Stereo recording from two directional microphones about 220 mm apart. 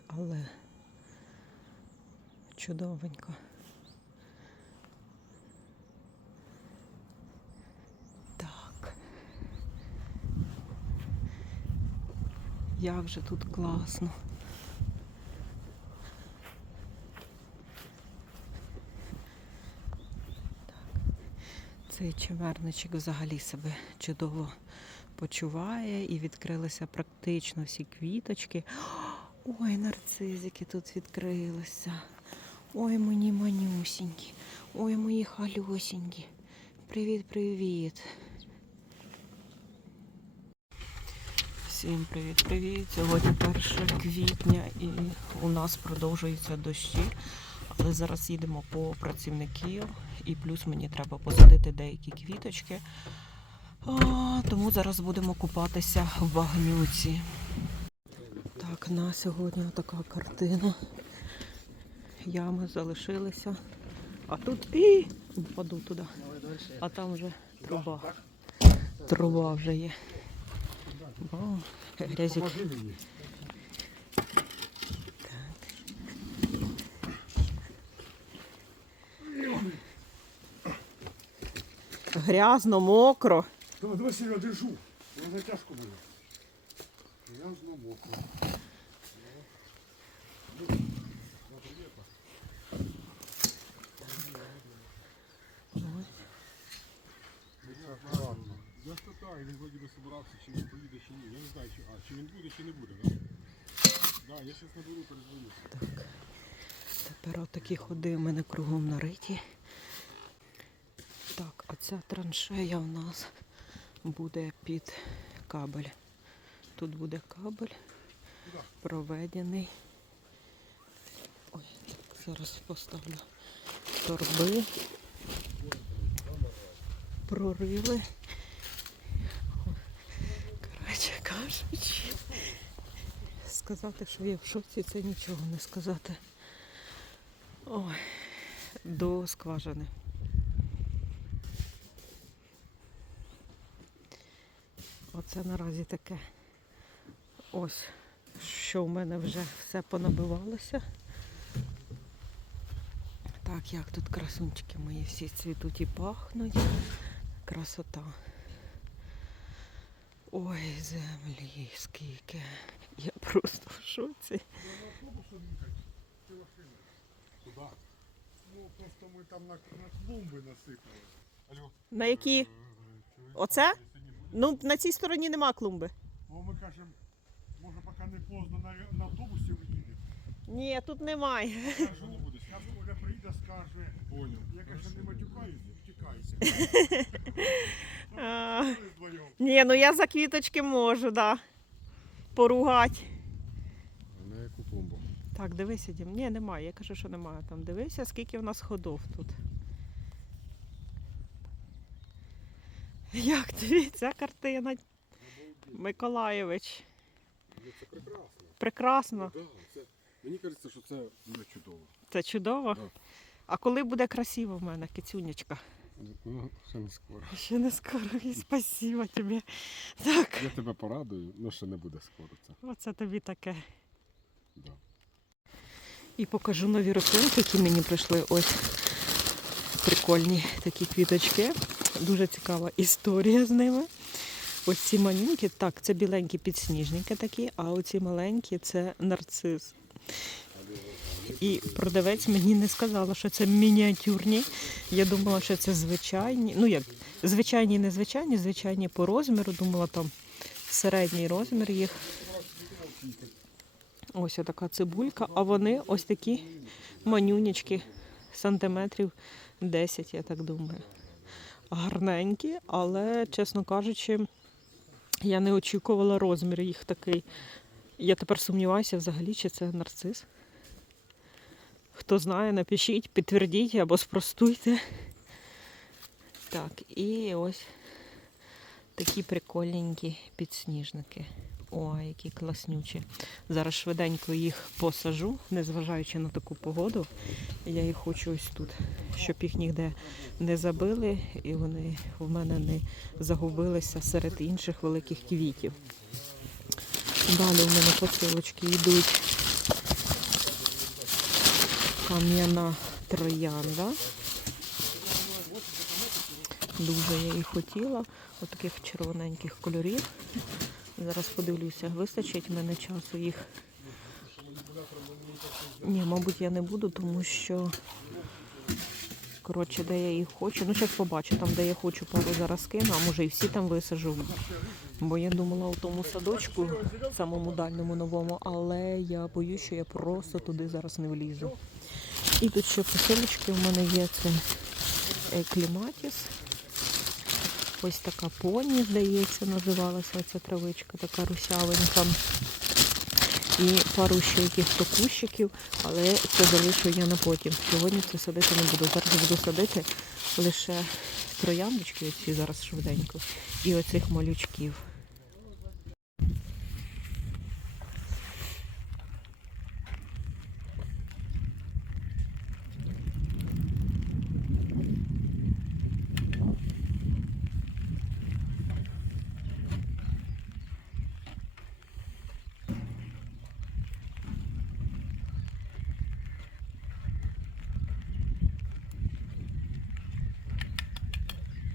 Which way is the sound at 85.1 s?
55° right (ahead or behind).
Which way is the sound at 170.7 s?
40° right (ahead or behind).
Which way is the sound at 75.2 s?
10° right (ahead or behind).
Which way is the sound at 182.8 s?
35° right (ahead or behind).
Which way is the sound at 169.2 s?
50° right (ahead or behind).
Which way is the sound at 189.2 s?
5° right (ahead or behind).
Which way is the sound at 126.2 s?
Centre (ahead or behind).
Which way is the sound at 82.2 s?
15° right (ahead or behind).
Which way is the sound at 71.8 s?
Centre (ahead or behind).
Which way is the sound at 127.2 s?
15° left (ahead or behind).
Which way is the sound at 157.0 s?
10° right (ahead or behind).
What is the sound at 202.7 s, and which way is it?
Speech, 5° right (ahead or behind).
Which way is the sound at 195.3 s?
5° right (ahead or behind).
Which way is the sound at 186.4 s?
15° right (ahead or behind).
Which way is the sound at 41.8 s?
Centre (ahead or behind).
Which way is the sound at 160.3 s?
Centre (ahead or behind).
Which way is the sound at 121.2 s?
20° right (ahead or behind).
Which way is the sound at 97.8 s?
15° right (ahead or behind).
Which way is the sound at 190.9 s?
5° right (ahead or behind).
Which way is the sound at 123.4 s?
20° right (ahead or behind).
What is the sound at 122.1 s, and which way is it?
Speech, 25° right (ahead or behind).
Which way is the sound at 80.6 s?
50° right (ahead or behind).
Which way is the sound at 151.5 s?
45° left (ahead or behind).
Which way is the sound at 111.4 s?
5° right (ahead or behind).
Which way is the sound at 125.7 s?
10° left (ahead or behind).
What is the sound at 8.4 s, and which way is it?
Whispering, centre (ahead or behind).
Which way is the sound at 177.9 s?
35° right (ahead or behind).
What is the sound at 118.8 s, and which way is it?
Speech, 5° right (ahead or behind).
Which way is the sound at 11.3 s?
5° right (ahead or behind).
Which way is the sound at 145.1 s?
5° right (ahead or behind).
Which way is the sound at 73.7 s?
35° right (ahead or behind).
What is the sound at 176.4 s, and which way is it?
Speech, 30° right (ahead or behind).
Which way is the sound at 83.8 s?
50° right (ahead or behind).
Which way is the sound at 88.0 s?
45° right (ahead or behind).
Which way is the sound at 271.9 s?
Centre (ahead or behind).